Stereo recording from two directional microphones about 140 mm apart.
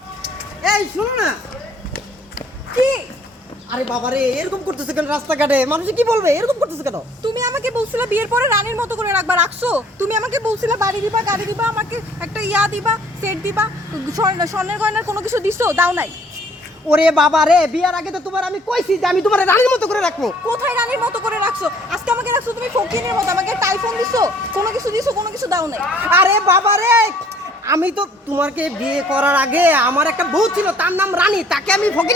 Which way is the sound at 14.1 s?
25° right (ahead or behind).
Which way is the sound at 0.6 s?
5° right (ahead or behind).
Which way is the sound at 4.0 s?
10° right (ahead or behind).